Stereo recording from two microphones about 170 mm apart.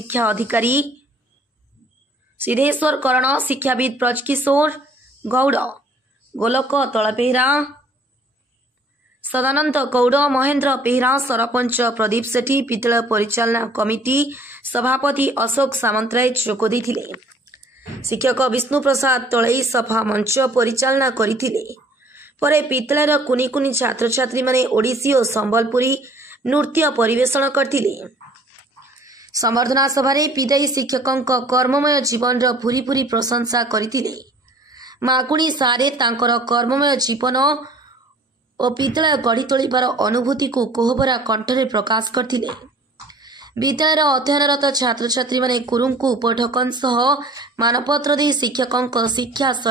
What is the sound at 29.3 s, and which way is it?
A woman's voice, 20° right (ahead or behind).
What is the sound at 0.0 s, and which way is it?
Speech, 10° right (ahead or behind).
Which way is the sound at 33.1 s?
20° right (ahead or behind).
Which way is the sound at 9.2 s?
10° right (ahead or behind).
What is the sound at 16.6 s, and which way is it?
Speech, 15° right (ahead or behind).